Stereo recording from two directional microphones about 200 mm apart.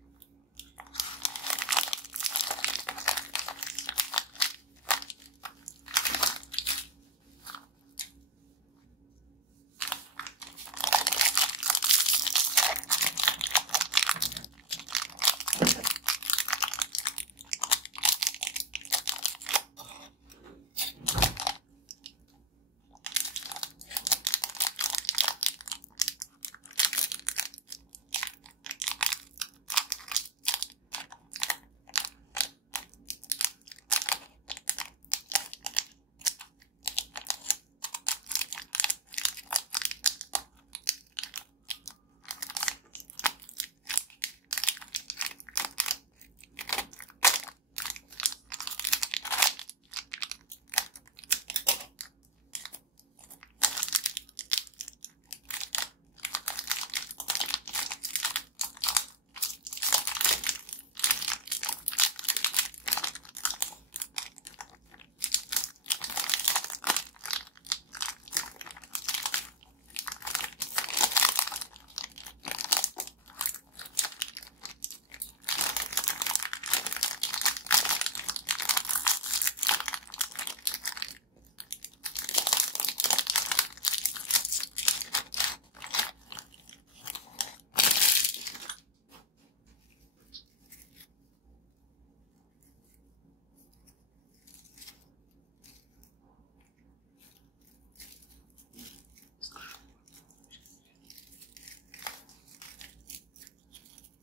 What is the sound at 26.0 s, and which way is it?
Crunch, 15° left (ahead or behind).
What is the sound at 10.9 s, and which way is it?
Crunch, 5° right (ahead or behind).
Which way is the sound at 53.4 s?
5° left (ahead or behind).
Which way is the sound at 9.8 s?
5° left (ahead or behind).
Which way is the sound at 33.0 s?
10° left (ahead or behind).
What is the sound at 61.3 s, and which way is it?
Crumpling, 5° left (ahead or behind).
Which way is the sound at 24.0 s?
15° left (ahead or behind).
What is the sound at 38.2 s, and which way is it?
Crumpling, 5° left (ahead or behind).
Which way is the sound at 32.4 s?
15° left (ahead or behind).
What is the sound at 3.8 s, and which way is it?
Crumpling, 20° left (ahead or behind).